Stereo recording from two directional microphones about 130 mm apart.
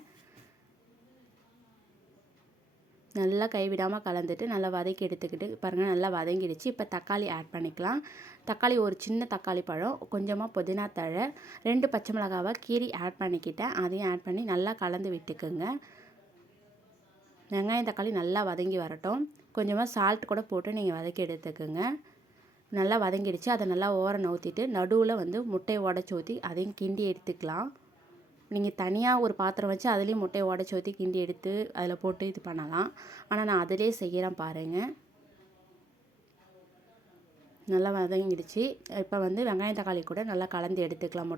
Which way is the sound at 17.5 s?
25° right (ahead or behind).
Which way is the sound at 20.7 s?
25° right (ahead or behind).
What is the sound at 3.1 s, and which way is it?
A woman's voice, 25° right (ahead or behind).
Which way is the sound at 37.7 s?
25° right (ahead or behind).